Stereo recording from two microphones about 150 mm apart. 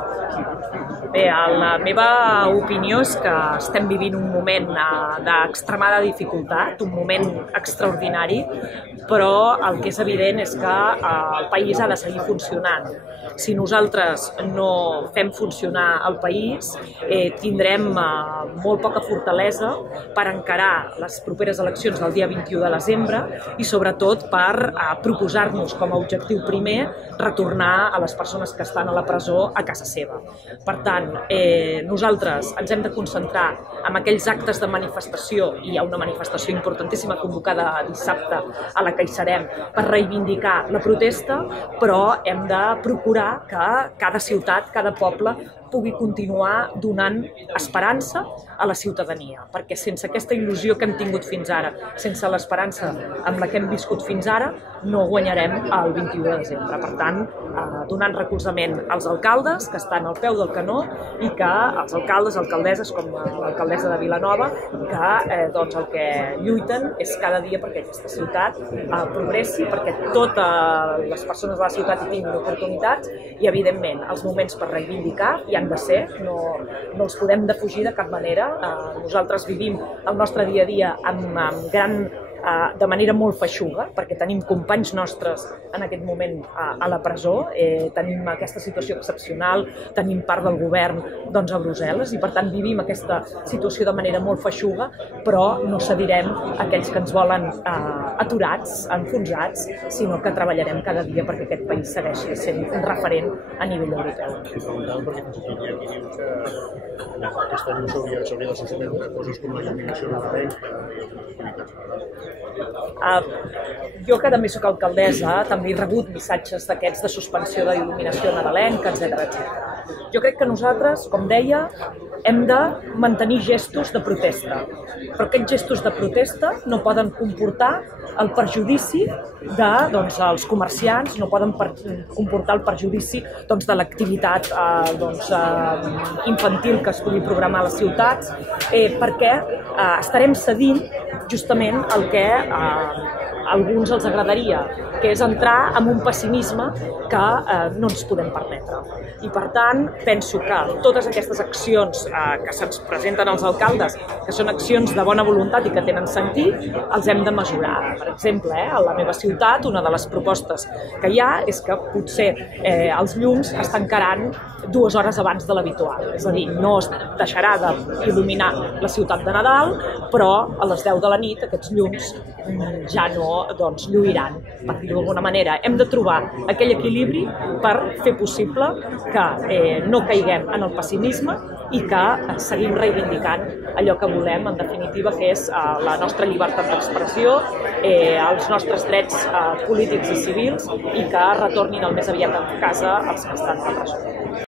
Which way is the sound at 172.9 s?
5° right (ahead or behind).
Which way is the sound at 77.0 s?
5° left (ahead or behind).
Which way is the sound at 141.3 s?
Centre (ahead or behind).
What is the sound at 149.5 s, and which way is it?
Speech, 5° left (ahead or behind).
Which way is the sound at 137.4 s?
5° left (ahead or behind).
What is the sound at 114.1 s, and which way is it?
Speech, 5° left (ahead or behind).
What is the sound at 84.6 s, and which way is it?
A woman's voice, 10° left (ahead or behind).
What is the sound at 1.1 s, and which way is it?
Speech, 5° left (ahead or behind).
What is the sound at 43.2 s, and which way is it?
Speech, centre (ahead or behind).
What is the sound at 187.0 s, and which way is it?
Speech, 10° right (ahead or behind).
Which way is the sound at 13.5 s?
Centre (ahead or behind).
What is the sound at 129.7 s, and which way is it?
A woman's voice, 10° left (ahead or behind).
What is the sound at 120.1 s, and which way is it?
Speech, 15° left (ahead or behind).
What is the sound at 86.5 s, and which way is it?
A woman's voice, 10° left (ahead or behind).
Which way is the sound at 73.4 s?
10° left (ahead or behind).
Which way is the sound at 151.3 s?
Centre (ahead or behind).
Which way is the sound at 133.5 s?
15° left (ahead or behind).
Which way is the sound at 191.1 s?
5° right (ahead or behind).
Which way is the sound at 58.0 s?
Centre (ahead or behind).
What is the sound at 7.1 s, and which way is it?
Speech, centre (ahead or behind).